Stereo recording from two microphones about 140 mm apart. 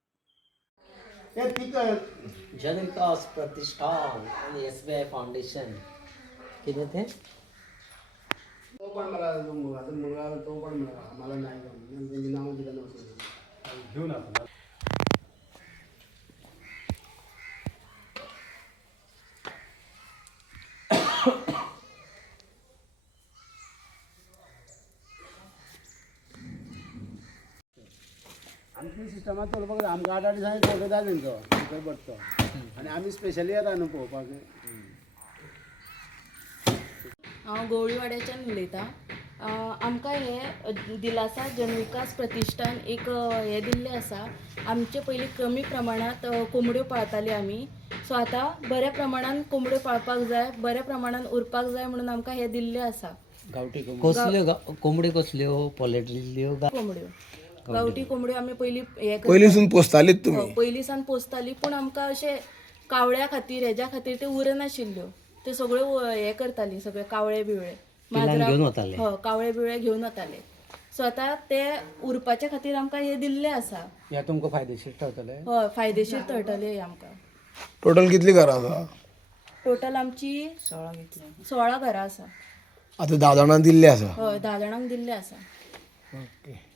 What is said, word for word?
जनिकास प्रतिष्ठान आणि S B I foundation किती ते तो पण मला तो मुलगा तो मुलगा तो पण मला मला नाही म्हणजे नाव दिलं नव्हतं घेऊन आपण आमची सिस्टमात तो बघा आमकां आठ आठ दिसांनी चवदा तेंचो थंय पडतो आनी आमी स्पेशली येता न्हू पळोवपाक. हांव गवळीवाड्याच्यान उलयतां. आमकां हे दिलासा जनविकास प्रतिश्ठान एक हे दिल्लें आसा. आमचे पयलीं कमी प्रमाणांत कोंबड्यो पाळताली आमी, सो आतां बऱ्या प्रमाणान कोंबड्यो पाळपाक जाय, बऱ्या प्रमाणान उरपाक जाय म्हणून आमकां हे दिल्लें आसा. गांवठी कसल्यो कोंबड्यो कसल्यो पोल्ट्रील्यो कोंबड्यो गांवठी कोंबड्यो आमी पयलीं हे पयलींसून पोसतालीच तुमी पयलींसान पोसताली, पूण आमकां अशें कावळ्या खातीर हेज्या खातीर ते उरनाशिल्ल्यो, ते सगळ्यो हे करताली सगळे कावळे बिवळे माजरां हय कावळे बिवळे घेवन वताले. सो आतां ते उरपाच्या खातीर आमकां हे दिल्लें आसा. हे तुमकां फायदेशीर ठरतले. हय फायदेशीर ठरतले आमकां. टोटल कितली घरां आसा? टोटल आमची सोळा सोळा घरां आसा. आतां धा जाणांक दिल्ले आसा. हय धा जाणांक दिल्ले आसा. ओके.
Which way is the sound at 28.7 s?
35° right (ahead or behind).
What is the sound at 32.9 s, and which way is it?
Speech, 25° right (ahead or behind).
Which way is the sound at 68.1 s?
70° left (ahead or behind).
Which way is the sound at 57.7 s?
20° left (ahead or behind).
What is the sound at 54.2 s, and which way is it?
Speech, 90° left.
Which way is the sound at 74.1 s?
35° right (ahead or behind).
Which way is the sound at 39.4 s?
15° left (ahead or behind).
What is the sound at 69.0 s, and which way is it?
A woman's voice, 5° left (ahead or behind).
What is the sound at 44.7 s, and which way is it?
Speech, 5° left (ahead or behind).